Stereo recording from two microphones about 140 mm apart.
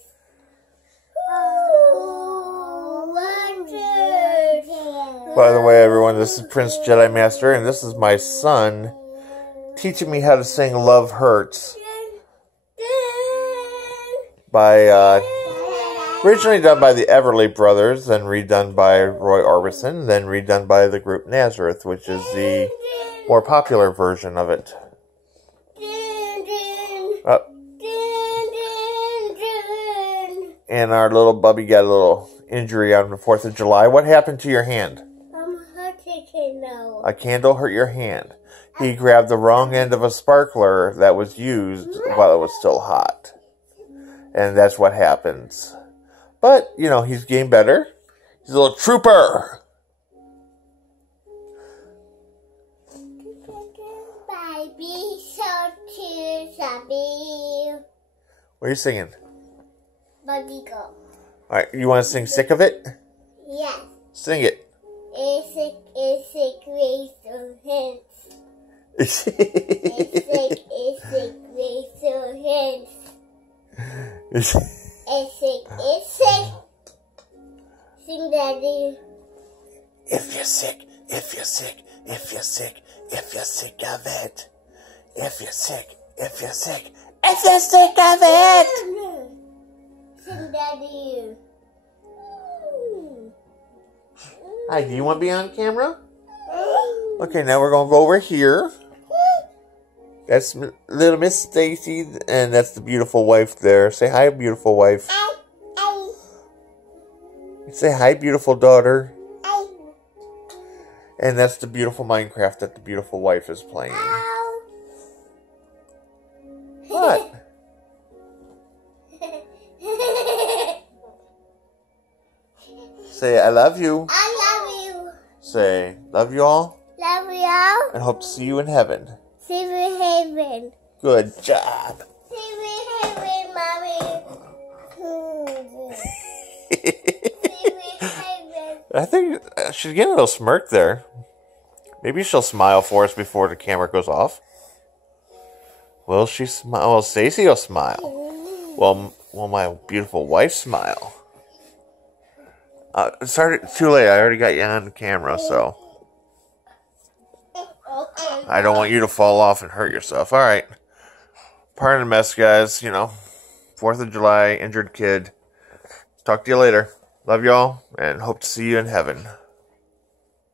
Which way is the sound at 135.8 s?
5° left (ahead or behind).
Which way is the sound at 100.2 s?
20° left (ahead or behind).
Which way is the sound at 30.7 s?
15° left (ahead or behind).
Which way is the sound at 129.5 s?
15° right (ahead or behind).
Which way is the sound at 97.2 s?
20° left (ahead or behind).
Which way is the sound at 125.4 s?
30° left (ahead or behind).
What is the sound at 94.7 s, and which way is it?
Speech, 30° left (ahead or behind).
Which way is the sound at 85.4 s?
20° left (ahead or behind).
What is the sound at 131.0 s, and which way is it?
Speech, 35° left (ahead or behind).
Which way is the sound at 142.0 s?
Centre (ahead or behind).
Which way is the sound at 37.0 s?
15° left (ahead or behind).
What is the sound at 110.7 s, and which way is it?
Speech, 20° left (ahead or behind).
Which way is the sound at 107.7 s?
20° left (ahead or behind).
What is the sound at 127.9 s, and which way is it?
Speech, 30° left (ahead or behind).